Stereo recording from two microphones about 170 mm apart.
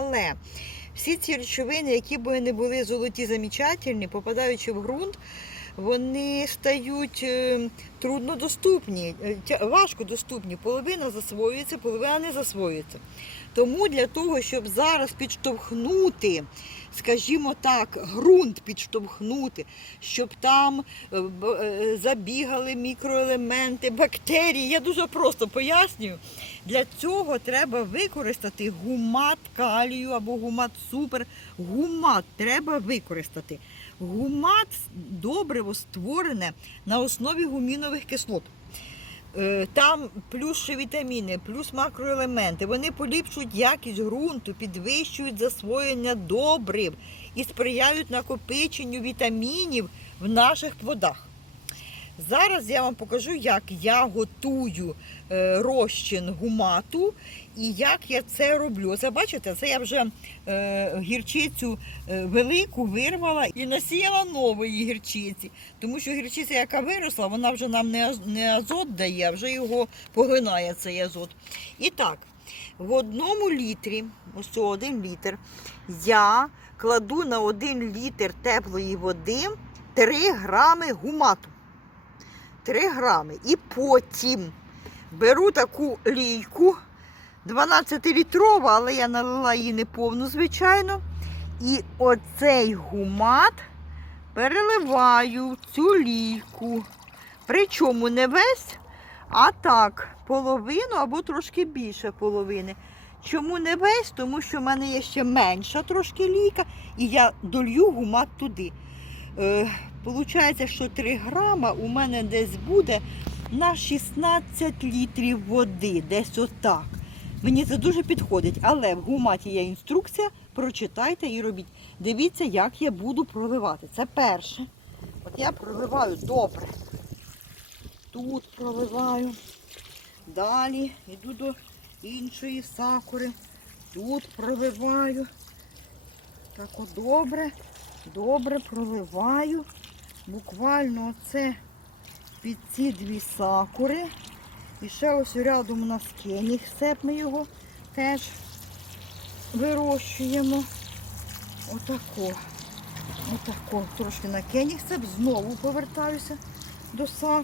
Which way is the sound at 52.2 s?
50° left (ahead or behind).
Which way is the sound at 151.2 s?
15° left (ahead or behind).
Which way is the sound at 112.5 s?
45° left (ahead or behind).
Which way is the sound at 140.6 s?
55° left (ahead or behind).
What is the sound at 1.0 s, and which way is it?
Speech, 55° left (ahead or behind).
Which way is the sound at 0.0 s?
55° left (ahead or behind).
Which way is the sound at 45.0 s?
40° left (ahead or behind).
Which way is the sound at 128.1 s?
40° left (ahead or behind).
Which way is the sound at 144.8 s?
50° left (ahead or behind).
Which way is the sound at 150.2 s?
Centre (ahead or behind).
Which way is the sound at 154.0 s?
50° left (ahead or behind).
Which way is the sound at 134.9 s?
65° left (ahead or behind).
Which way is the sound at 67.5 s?
50° left (ahead or behind).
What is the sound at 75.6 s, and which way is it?
Speech, 10° left (ahead or behind).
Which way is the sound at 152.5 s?
5° left (ahead or behind).